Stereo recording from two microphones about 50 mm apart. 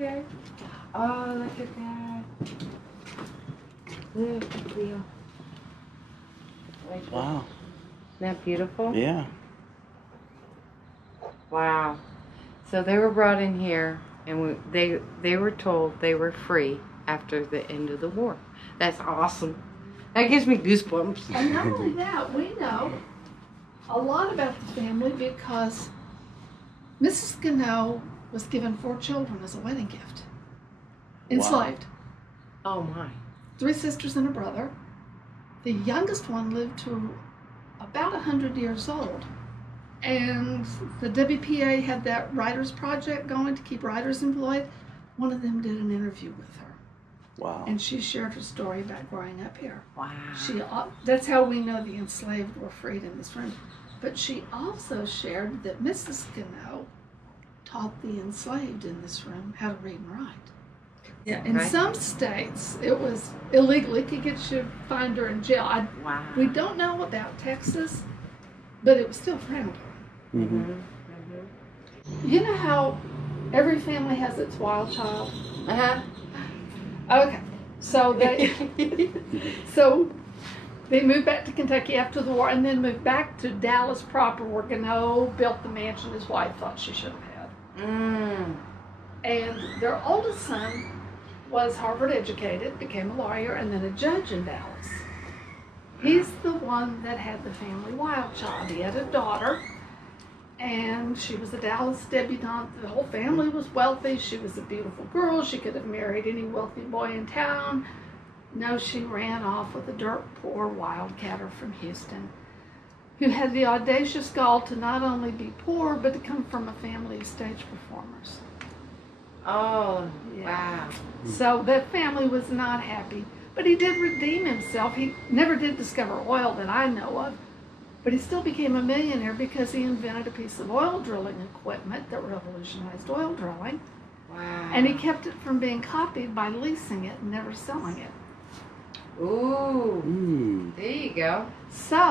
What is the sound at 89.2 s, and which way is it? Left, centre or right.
A woman's voice, left.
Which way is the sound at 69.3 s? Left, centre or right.
Left.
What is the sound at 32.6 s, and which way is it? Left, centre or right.
A man's voice, left.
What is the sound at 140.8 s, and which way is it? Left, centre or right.
Speech, centre.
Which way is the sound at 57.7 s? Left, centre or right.
Centre.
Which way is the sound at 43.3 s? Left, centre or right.
Centre.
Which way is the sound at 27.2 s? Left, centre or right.
Centre.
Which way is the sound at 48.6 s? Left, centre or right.
Left.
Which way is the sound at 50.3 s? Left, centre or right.
Left.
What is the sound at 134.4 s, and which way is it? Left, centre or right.
Speech, left.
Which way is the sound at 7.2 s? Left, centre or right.
Centre.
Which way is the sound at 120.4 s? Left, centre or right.
Left.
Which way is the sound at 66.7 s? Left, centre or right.
Left.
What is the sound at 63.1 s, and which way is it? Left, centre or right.
A woman's voice, left.